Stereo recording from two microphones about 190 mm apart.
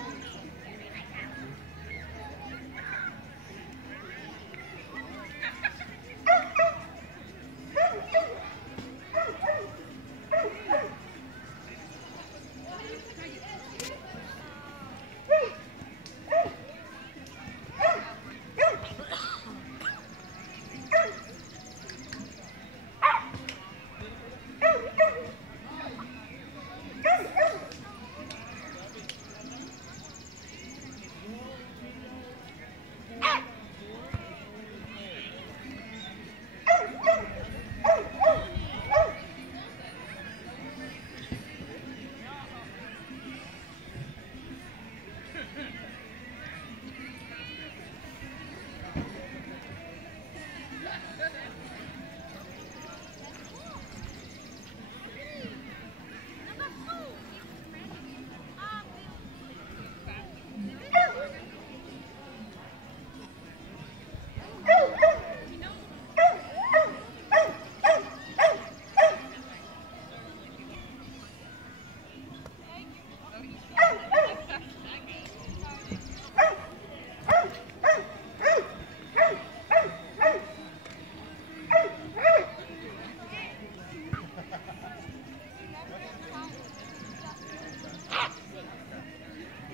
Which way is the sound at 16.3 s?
40° right (ahead or behind).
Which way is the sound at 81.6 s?
45° right (ahead or behind).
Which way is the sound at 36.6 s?
45° right (ahead or behind).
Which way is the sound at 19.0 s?
30° left (ahead or behind).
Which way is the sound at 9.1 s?
50° right (ahead or behind).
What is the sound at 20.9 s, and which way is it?
Bow-wow, 45° right (ahead or behind).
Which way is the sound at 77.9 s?
50° right (ahead or behind).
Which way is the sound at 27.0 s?
45° right (ahead or behind).